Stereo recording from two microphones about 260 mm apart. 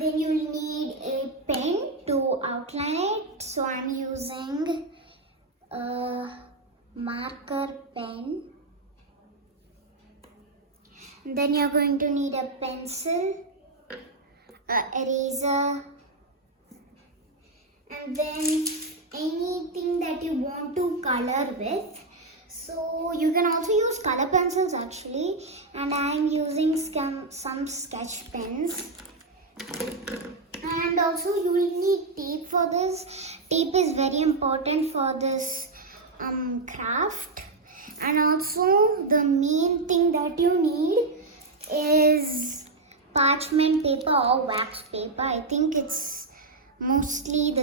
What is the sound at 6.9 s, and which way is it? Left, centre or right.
A woman's voice, right.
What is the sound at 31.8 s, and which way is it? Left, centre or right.
Child singing, right.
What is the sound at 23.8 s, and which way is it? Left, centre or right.
Child singing, right.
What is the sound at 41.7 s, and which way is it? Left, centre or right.
Child singing, right.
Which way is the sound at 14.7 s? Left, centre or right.
Right.